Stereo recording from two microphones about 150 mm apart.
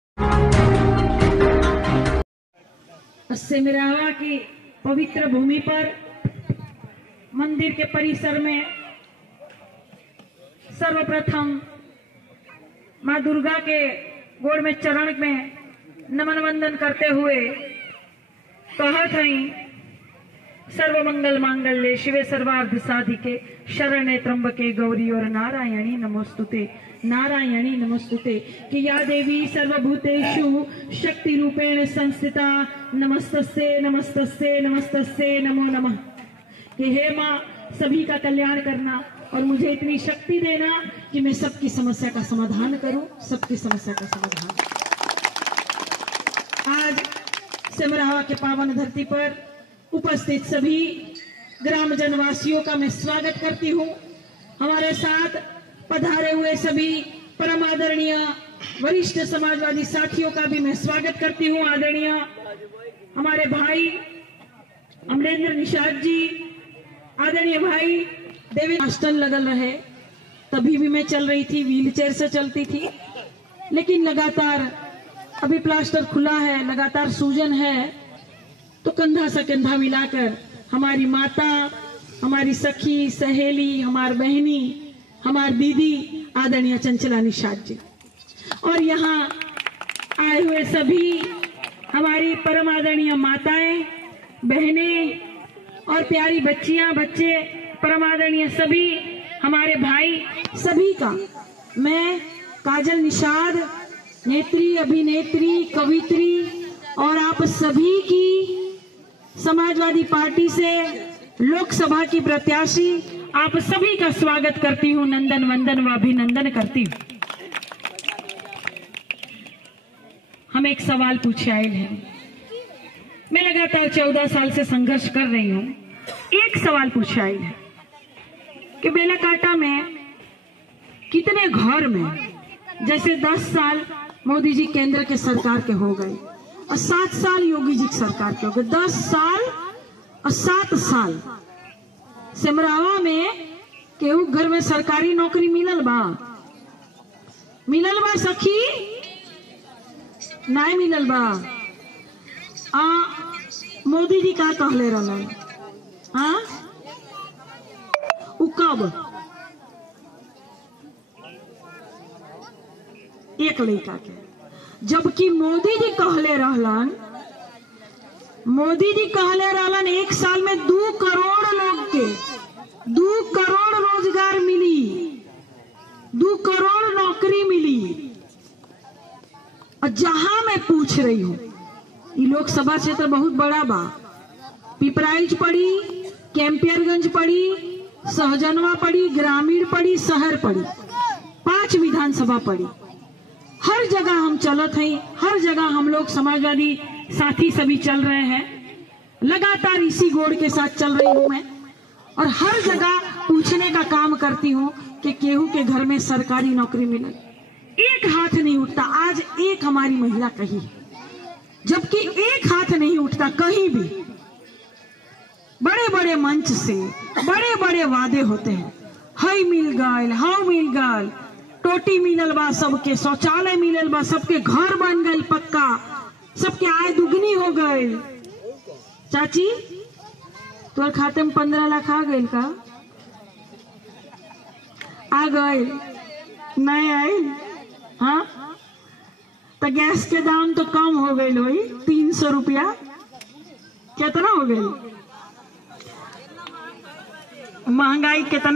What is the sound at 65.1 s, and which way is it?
A man's voice, 60° right (ahead or behind).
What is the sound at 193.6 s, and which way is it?
A man's voice, 25° right (ahead or behind).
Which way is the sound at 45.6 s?
45° left (ahead or behind).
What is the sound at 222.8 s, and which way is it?
A man's voice, 30° left (ahead or behind).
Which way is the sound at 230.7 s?
35° right (ahead or behind).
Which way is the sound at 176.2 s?
30° right (ahead or behind).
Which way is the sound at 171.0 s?
25° right (ahead or behind).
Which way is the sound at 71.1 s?
65° right (ahead or behind).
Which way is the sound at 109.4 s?
35° right (ahead or behind).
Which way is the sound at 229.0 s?
35° right (ahead or behind).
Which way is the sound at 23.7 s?
5° right (ahead or behind).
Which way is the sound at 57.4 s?
90° right.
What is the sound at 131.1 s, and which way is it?
A man's voice, 20° right (ahead or behind).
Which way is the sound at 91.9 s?
50° right (ahead or behind).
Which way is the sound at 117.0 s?
55° left (ahead or behind).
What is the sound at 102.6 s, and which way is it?
Speech, 30° right (ahead or behind).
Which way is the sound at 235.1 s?
25° right (ahead or behind).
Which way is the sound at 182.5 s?
25° right (ahead or behind).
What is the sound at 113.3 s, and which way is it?
A man's voice, 25° left (ahead or behind).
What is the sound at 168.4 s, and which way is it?
A woman's voice, 30° right (ahead or behind).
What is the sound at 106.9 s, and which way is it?
Speech, 35° right (ahead or behind).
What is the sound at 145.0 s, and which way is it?
A man's voice, 35° right (ahead or behind).